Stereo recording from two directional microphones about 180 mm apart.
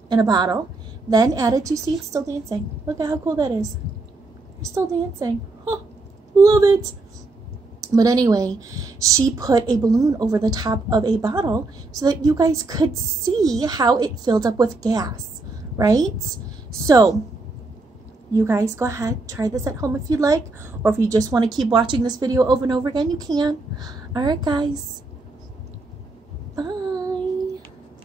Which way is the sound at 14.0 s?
20° right (ahead or behind).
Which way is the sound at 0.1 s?
25° right (ahead or behind).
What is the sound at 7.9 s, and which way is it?
Speech, 20° right (ahead or behind).